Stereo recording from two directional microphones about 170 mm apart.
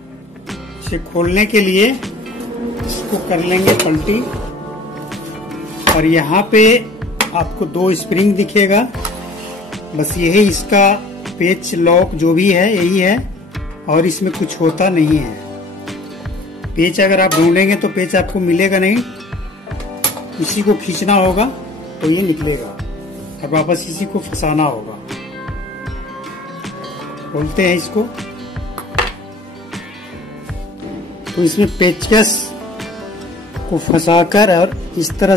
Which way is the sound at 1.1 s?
45° left (ahead or behind).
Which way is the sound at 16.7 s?
55° left (ahead or behind).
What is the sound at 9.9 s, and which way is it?
Speech, 45° left (ahead or behind).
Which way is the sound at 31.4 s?
25° left (ahead or behind).